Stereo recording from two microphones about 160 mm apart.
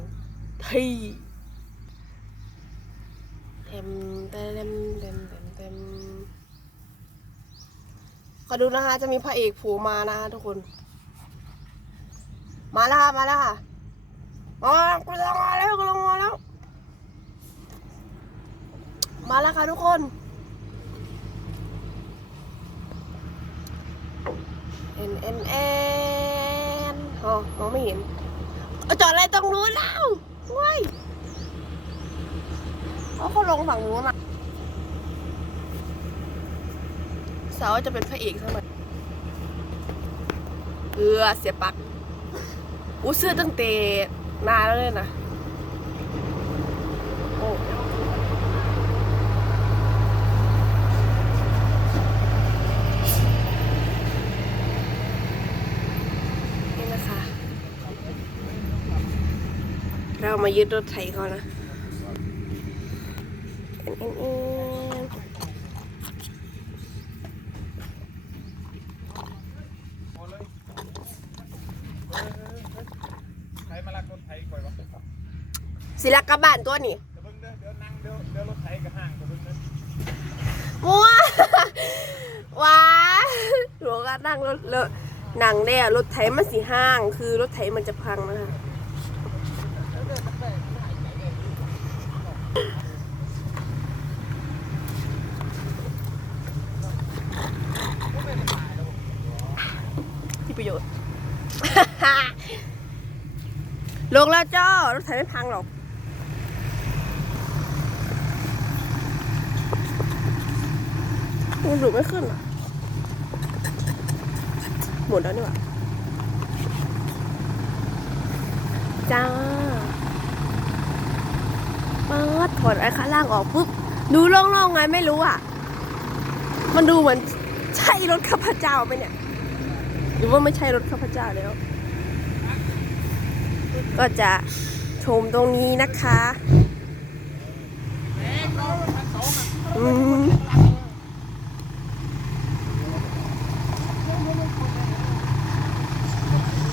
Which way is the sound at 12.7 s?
20° right (ahead or behind).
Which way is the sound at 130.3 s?
25° left (ahead or behind).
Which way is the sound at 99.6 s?
15° left (ahead or behind).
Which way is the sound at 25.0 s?
25° right (ahead or behind).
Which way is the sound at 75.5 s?
20° left (ahead or behind).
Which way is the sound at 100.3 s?
5° left (ahead or behind).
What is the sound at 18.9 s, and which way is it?
Speech, 25° right (ahead or behind).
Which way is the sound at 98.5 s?
25° left (ahead or behind).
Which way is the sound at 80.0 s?
Centre (ahead or behind).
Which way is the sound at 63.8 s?
15° left (ahead or behind).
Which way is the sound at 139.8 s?
20° left (ahead or behind).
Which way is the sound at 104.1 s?
5° left (ahead or behind).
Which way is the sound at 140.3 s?
10° left (ahead or behind).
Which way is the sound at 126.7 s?
25° left (ahead or behind).